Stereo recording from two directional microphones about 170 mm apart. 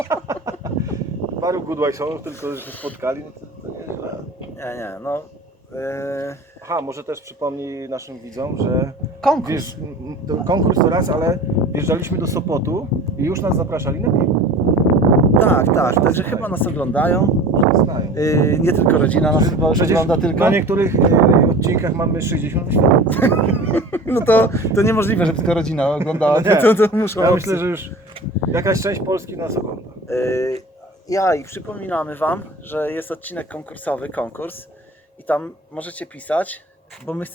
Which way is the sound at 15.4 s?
15° left (ahead or behind).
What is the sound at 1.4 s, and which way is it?
Speech, 20° right (ahead or behind).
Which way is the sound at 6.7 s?
15° right (ahead or behind).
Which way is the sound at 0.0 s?
15° right (ahead or behind).